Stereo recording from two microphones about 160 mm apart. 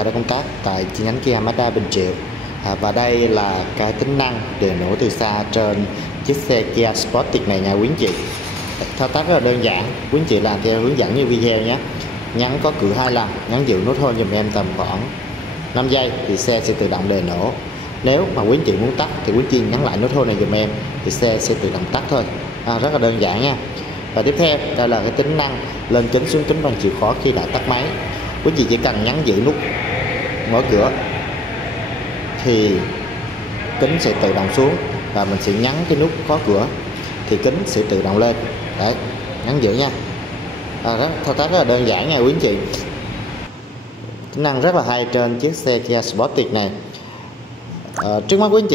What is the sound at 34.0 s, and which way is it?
Speech, 25° left (ahead or behind).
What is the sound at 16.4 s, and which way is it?
A man's voice, 35° left (ahead or behind).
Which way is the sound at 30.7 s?
30° left (ahead or behind).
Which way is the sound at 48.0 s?
35° left (ahead or behind).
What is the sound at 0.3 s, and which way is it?
Speech, 40° left (ahead or behind).